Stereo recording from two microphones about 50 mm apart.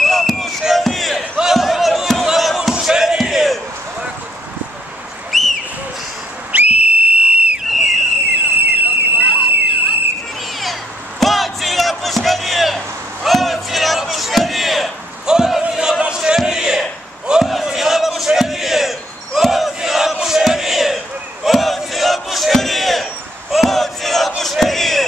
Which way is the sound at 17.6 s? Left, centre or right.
Centre.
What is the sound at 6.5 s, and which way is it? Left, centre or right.
Whistle, right.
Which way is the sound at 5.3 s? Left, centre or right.
Centre.